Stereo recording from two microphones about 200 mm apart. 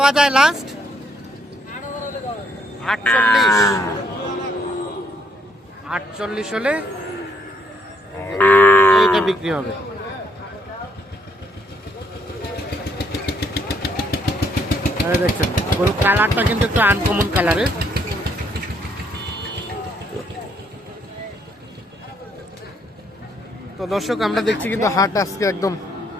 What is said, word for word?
পাওয়া যায় লাস্ট আটচল্লিশ আটচল্লিশ হলে এইটা বিক্রি হবে। দেখছেন গরুর কালারটা কিন্তু একটু আনকমন কালারের। তো দর্শক আমরা দেখছি কিন্তু হাট আজকে একদম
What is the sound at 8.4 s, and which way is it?
Moo, 10° left (ahead or behind).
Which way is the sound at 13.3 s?
55° left (ahead or behind).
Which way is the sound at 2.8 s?
Centre (ahead or behind).